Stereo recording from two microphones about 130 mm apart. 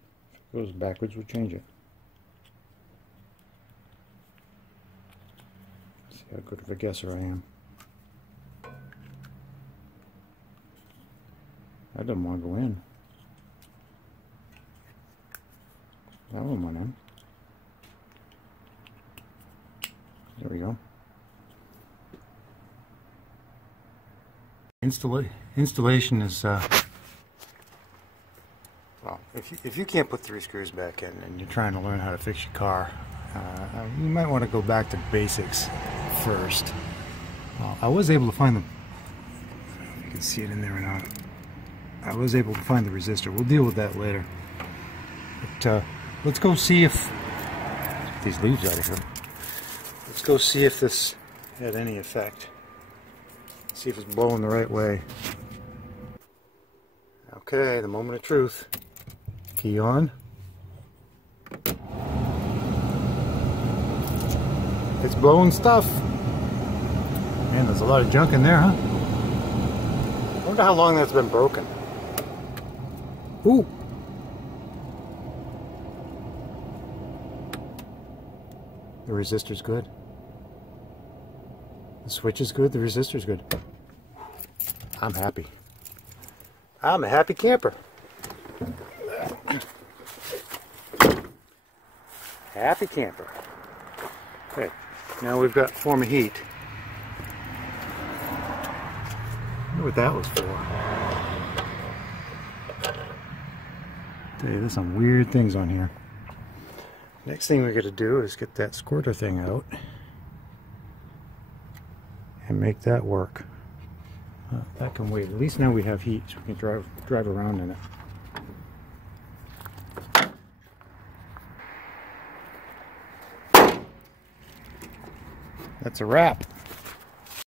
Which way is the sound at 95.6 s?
15° right (ahead or behind).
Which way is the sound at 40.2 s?
20° left (ahead or behind).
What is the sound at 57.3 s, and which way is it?
Speech, 35° left (ahead or behind).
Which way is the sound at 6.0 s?
50° left (ahead or behind).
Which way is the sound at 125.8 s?
25° left (ahead or behind).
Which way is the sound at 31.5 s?
55° left (ahead or behind).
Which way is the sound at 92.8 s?
20° left (ahead or behind).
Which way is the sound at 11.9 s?
40° left (ahead or behind).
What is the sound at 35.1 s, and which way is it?
Speech, 50° left (ahead or behind).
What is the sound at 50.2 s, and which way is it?
Speech, 35° left (ahead or behind).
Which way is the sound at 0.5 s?
55° left (ahead or behind).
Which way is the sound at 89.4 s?
40° left (ahead or behind).